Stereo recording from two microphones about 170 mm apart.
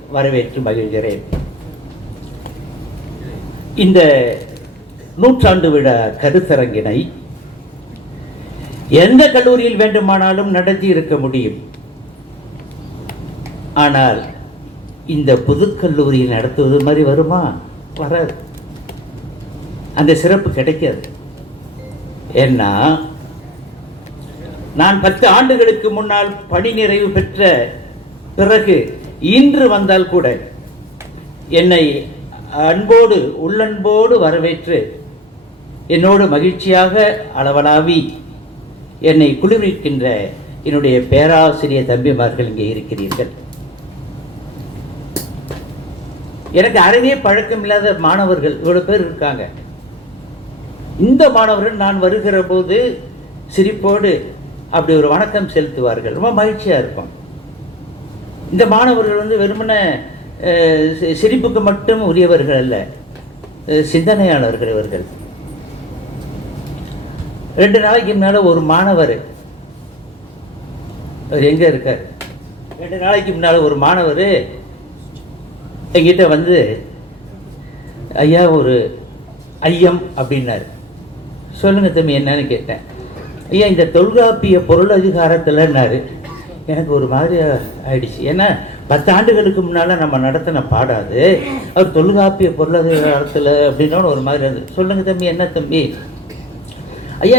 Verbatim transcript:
வரவேற்று மகிழ்கிறேன். இந்த நூற்றாண்டு விழா கருத்தரங்கினை எந்த கல்லூரியில் வேண்டுமானாலும் நடத்தி இருக்க முடியும். ஆனால் இந்த புதுக்கல்லூரியில் நடத்துவது மாதிரி வருமா? வராது. அந்த சிறப்பு கிடைக்காது. ஏன்னா நான் பத்து ஆண்டுகளுக்கு முன்னால் பணி நிறைவு பெற்ற பிறகு இன்று வந்தால் கூட என்னை அன்போடு உள்ளன்போடு வரவேற்று என்னோடு மகிழ்ச்சியாக அளவலாவி என்னை குளிர்விக்கின்ற என்னுடைய பேராசிரியர் தம்பிமார்கள் இங்கே இருக்கிறீர்கள். எனக்கு அறவே பழக்கம் இல்லாத மாணவர்கள் இவ்வளவு பேர் இருக்காங்க. இந்த மாணவர்கள் நான் வருகிற போது சிரிப்போடு அப்படி ஒரு வணக்கம் செலுத்துவார்கள். ரொம்ப மகிழ்ச்சியாக இருக்கும். இந்த மாணவர்கள் வந்து வெறுமன சிரிப்புக்கு மட்டும் உரியவர்கள் அல்ல, சிந்தனையாளர்கள் இவர்கள். ரெண்டு நாளைக்கு முன்னால் ஒரு மாணவர், அவர் எங்கே இருக்கார், ரெண்டு நாளைக்கு முன்னால் ஒரு மாணவர் என்கிட்ட வந்து ஐயா ஒரு ஐயம் அப்படின்னாரு. சொல்லுங்கள் தம்பி என்னன்னு கேட்டேன். ஐயா இந்த தொல்காப்பிய பொருள் அதிகாரத்தில்னாரு. எனக்கு ஒரு மாதிரி ஆயிடுச்சு. ஏன்னா பத்து ஆண்டுகளுக்கு முன்னால் நம்ம நடத்தின பாடாது. அவர் தொல்காப்பிய பொருள் அதிகாரத்தில் அப்படின்னா ஒரு மாதிரி இருந்தது. சொல்லுங்கள் தம்பி என்ன தம்பி? ஐயா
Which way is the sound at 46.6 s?
45° left (ahead or behind).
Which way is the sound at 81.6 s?
40° left (ahead or behind).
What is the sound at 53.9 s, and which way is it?
A man's voice, 40° left (ahead or behind).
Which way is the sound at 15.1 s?
40° left (ahead or behind).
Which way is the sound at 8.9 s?
40° left (ahead or behind).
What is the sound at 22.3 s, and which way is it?
A man's voice, 40° left (ahead or behind).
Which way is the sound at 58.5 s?
45° left (ahead or behind).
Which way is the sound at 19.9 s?
40° left (ahead or behind).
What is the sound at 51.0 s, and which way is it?
A man's voice, 45° left (ahead or behind).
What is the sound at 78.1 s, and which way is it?
Speech, 40° left (ahead or behind).